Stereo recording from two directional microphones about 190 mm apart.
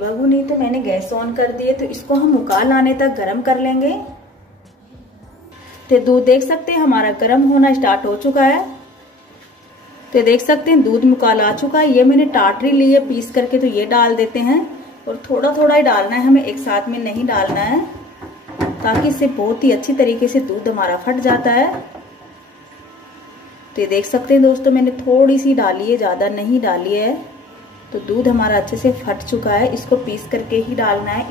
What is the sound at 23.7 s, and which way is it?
A woman's voice, 45° left (ahead or behind).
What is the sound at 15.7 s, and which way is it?
A woman's voice, 50° left (ahead or behind).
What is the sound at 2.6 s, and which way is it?
A woman's voice, 45° left (ahead or behind).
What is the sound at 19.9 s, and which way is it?
A woman's voice, 45° left (ahead or behind).